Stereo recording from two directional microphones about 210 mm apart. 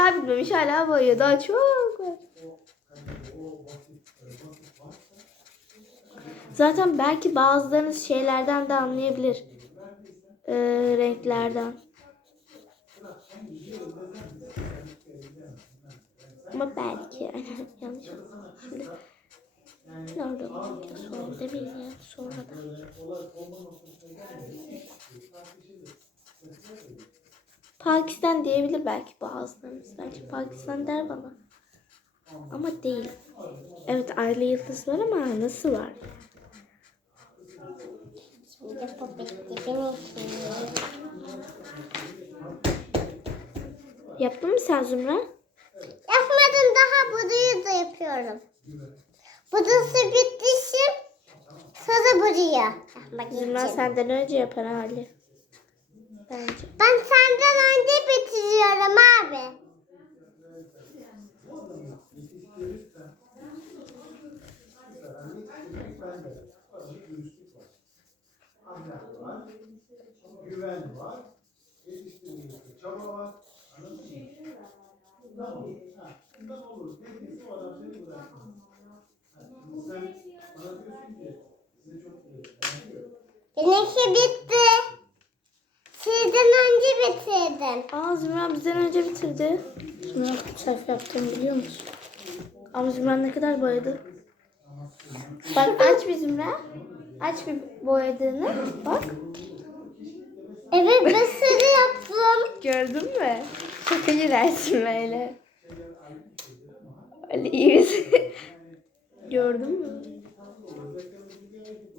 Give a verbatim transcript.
Daha bitmemiş, hala boyuyor. Daha çok var. Zaten belki bazılarınız şeylerden de anlayabilir. Ee, renklerden. Ama belki yani yanlış oldu. Şimdi nerede olacak? Sonra demeyin ya. Sonra da. Pakistan diyebilir belki bazılarınız. Belki Pakistan der bana. Ama değil. Evet, aile yıldız var ama nasıl var? Şimdi yaptın mı sen Zümra? Yapmadım, daha burayı da yapıyorum. Burası bitti şimdi. Sonra buraya. Zümra senden önce yapar hali. Bence. Ben senden önce bitiriyorum abi. Güven var, yetiştirilmesi çaba var, anladın mı? Bundan olur, ha, bundan olur. Neyse o adam seni bırakmaz. Sen bana diyorsun ki, size çok iyi. Benimki bitti. Sizden önce bitirdim. Aa, Zümra bizden önce bitirdi. Zümra sayfa yaptığını biliyor musun? Ama Zümra ne kadar boyadı? Bak aç bir Zümra. Aç bir boyadığını. Bak. Evet, ben sarı yaptım. Gördün mü? Şakacı dersin böyle. Öyle iyi misin? Gördün mü?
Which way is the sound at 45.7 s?
25° right (ahead or behind).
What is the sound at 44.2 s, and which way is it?
A woman's voice, 5° left (ahead or behind).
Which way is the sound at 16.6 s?
5° left (ahead or behind).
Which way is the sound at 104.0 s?
5° left (ahead or behind).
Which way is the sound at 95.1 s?
25° right (ahead or behind).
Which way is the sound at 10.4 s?
5° left (ahead or behind).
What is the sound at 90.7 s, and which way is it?
Speech, 30° left (ahead or behind).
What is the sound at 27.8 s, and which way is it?
A woman's voice, 5° left (ahead or behind).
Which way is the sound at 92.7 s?
5° left (ahead or behind).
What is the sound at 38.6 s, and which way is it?
Speech, 20° right (ahead or behind).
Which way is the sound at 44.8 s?
5° left (ahead or behind).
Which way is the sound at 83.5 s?
25° right (ahead or behind).